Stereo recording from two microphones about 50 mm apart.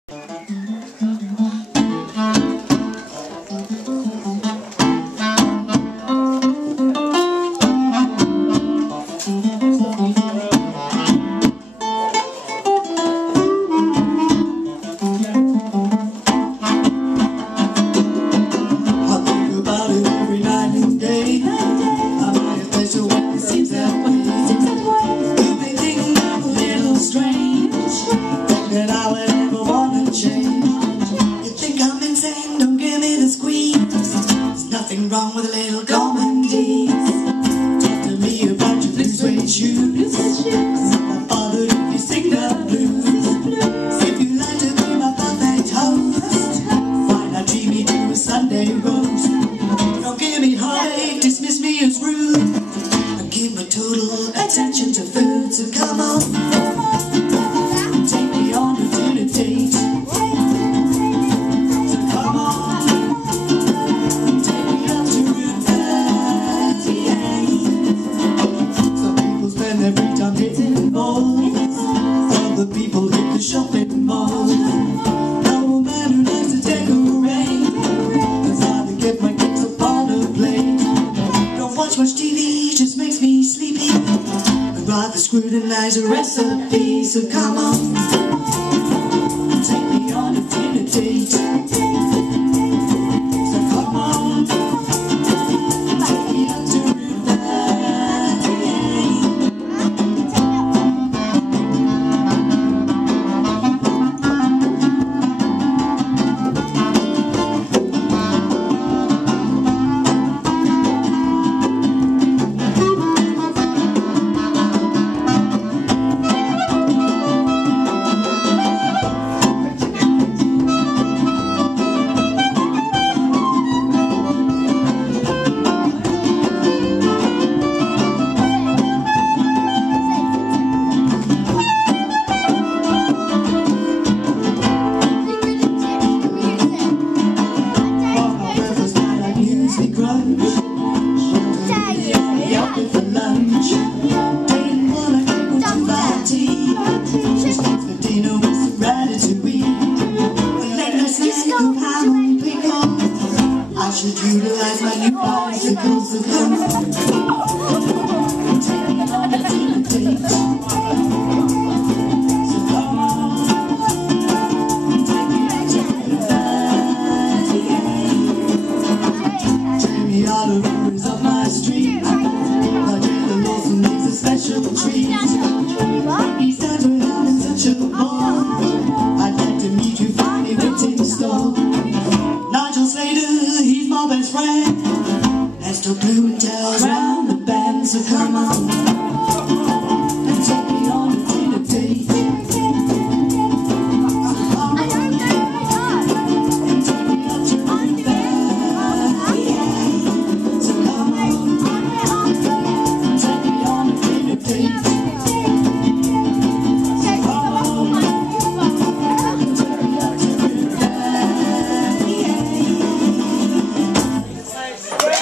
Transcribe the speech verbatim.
Wrong with a little gourmandise. Talk to me about your blue suede shoes. I'm not bothered if you sing the blues. If you like to be my perfect host, why not treat me to a Sunday roast? Don't give me heartache, dismiss me as rude. I give my total attention to food, so come on, take me on a dinner date. Every time hitting balls, other people hit the shopping mall. No man who likes to decorate, cause I get my kids up on a plate. Don't watch much T V, just makes me sleepy. I'd rather scrutinize a recipe, so come on, take me on a dinner date. So come on, take me out to I should utilize my new bicycles to come. Take me on a dinner date. So come on, take me out to thirty-eight. Take me out of the rivers of my street. My Jada Lawson needs a special treat. These times we're having such a ball. I'd like to meet you finally waiting stall. Nigel Slater, he's my best friend. Esther Blue and tells round the band, so come on and take me on a dinner date. So come on and take me out to Route thirty-eight. So come on and take me on a dinner date. So come on and take me out to Route thirty-eight.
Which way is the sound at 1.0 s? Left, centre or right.
Centre.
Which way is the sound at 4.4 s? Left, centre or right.
Centre.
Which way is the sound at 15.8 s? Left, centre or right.
Centre.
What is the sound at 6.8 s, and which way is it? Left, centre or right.
Music, centre.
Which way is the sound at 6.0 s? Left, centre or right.
Right.